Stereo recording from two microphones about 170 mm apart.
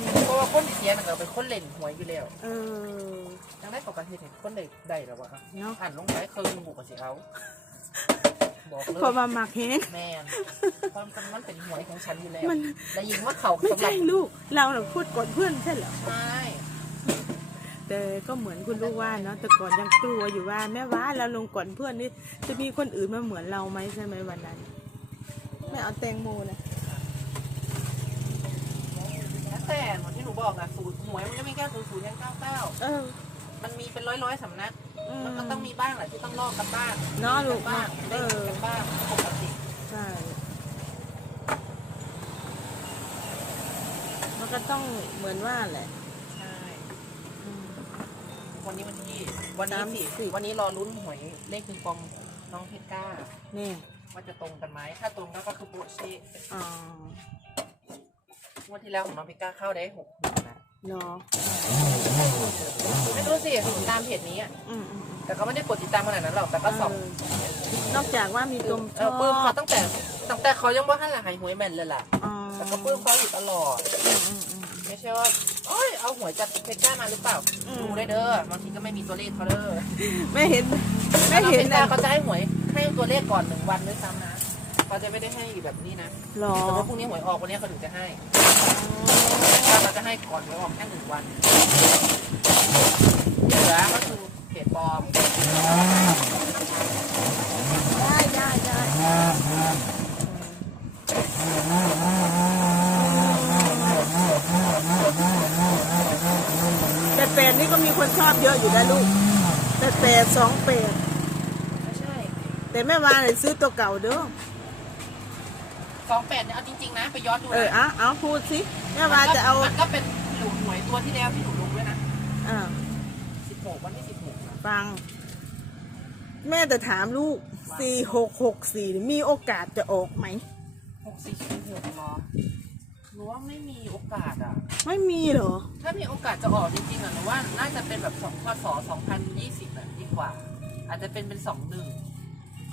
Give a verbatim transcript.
เพราะว่าคนเสียงก็เป็นคนเล่นหวยอยู่แล้วเออดังนั้นก็การเห็นคนได้ได้แล้วว่าเนาะอ่านลงไปเคยบุกกับสิเขาบอกเลยเพราะว่าหมักแห้งแม่เพราะมันเป็นหวยของฉันอยู่แล้วได้ยินว่าเขาไม่ใช่ลูกเราเราพูดก่อนเพื่อนใช่เหรอใช่แต่ก็เหมือนคุณลูกว่าเนาะแต่ก่อนยังกลัวอยู่ว่าแม่ว่าเราลงก่อนเพื่อนนี่จะมีคนอื่นมาเหมือนเราไหมใช่ไหมวันนั้นแม่เอาแตงโมนะแต่เหมือนที่หนูบอกอะสูตรหวยมันก็ไม่แค่ศูนย์ศูนย์ยังเก้าเก้าเออมันมีเป็นร้อยร้อยสำนักมันก็ต้องมีบ้างแหละที่ต้องลอกกันบ้างเนาะลูกบ้างเออกันบ้างปกติใช่มันก็ต้องเหมือนว่าแหละใช่วันนี้วันที่วันนี้สิวันนี้รอลุ้นหวยเลขปิงปองน้องเพชรก้านี่ว่าจะตรงกันไหมถ้าตรงแล้วก็คือโปรเช่อ๋อวันที่แล้วของน้องเพชรก้าเข้าได้หกหนึ่งนะเนาะไม่รู้สิตามเพจนี้อ่ะแต่เขาไม่ได้กดติดตามขนาดนั้นหรอกแต่ก็ส่องนอกจากว่ามีตัวชอบปลื้มเขาตั้งแต่ตั้งแต่เขายังว่าท่านละหายหวยแม่นเลยล่ะแต่เขาปลื้มเขาอยู่ตลอดไม่ใช่ว่าโอ้ยเอาหวยจากเพชรก้ามาหรือเปล่าดูได้เด้อบางทีก็ไม่มีตัวเลขเขาเด้อไม่เห็นไม่เห็นแต่เขาจะให้หวยให้ตัวเลขก่อนหนึ่งวันด้วยซ้ำนะเขาจะไม่ได้ให้แบบนี้นะสมมติพรุ่งนี้หวยออกวันนี้เขาถึงจะให้เราจะให้ก่อนหวยออกแค่หนึ่งวันเหลือก็คือเพจปลอมได้ได้ได้แต่แปดนี่ก็มีคนชอบเยอะอยู่นะลูกแต่แปดสองแปดไม่ใช่แต่แม่วานเลยซื้อตัวเก่าเด้อสองแปดเนี่ยเอาจริงๆนะไปย้อนดูเออเอาเอาพูดสิแม่วานจะเอามันก็เป็นหลุมหวยตัวที่แล้วที่หนูลงด้วยนะอ่าสิบหกวันที่สิบหกฟังแม่แต่ถามลูกสี่หกหกสี่มีโอกาสจะออกไหมหกสี่สี่หกหรอหนูว่าไม่มีโอกาสอ่ะไม่มีเหรอถ้ามีโอกาสจะออกจริงๆอ่ะหนูว่าน่าจะเป็นแบบสองพศสองพันยี่สิบแบบดีกว่าอาจจะเป็นเป็นสองหนึ่ง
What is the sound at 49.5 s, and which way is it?
Speech, 15° left (ahead or behind).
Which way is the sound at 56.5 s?
10° left (ahead or behind).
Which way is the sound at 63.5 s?
5° left (ahead or behind).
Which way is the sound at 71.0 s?
20° right (ahead or behind).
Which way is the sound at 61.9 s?
30° left (ahead or behind).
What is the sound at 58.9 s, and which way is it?
Speech, centre (ahead or behind).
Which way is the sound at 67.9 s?
10° left (ahead or behind).